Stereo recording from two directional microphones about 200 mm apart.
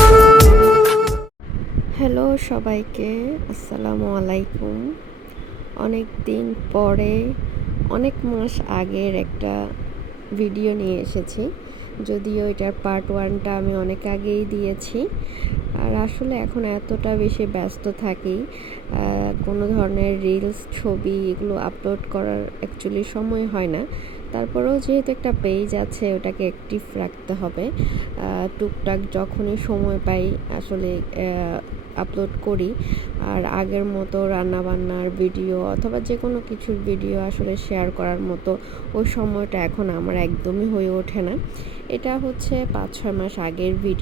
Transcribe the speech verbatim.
Hello সবাইকে, আসসালামু আলাইকুম। অনেক দিন পরে, অনেক মাস আগের একটা ভিডিও নিয়ে এসেছি, যদিও এটার পার্ট ওয়ানটা আমি অনেক আগেই দিয়েছি। আর আসলে এখন এতটা বেশি ব্যস্ত থাকি, কোনো ধরনের রিলস, ছবি এগুলো আপলোড করার অ্যাকচুয়ালি সময় হয় না। তারপরেও যেহেতু একটা পেজ আছে, ওটাকে অ্যাক্টিভ রাখতে হবে। টুকটাক যখনই সময় পাই আসলে আপলোড করি। আর আগের মতো রান্নাবান্নার ভিডিও অথবা যে কোনো কিছুর ভিডিও আসলে শেয়ার করার মতো ওই সময়টা এখন আমার একদমই হয়ে ওঠে না। এটা হচ্ছে পাঁচ ছয় মাস আগের ভিডিও।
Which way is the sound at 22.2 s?
25° right (ahead or behind).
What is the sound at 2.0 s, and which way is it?
Speech, 35° right (ahead or behind).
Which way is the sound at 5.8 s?
35° right (ahead or behind).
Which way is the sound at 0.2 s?
Centre (ahead or behind).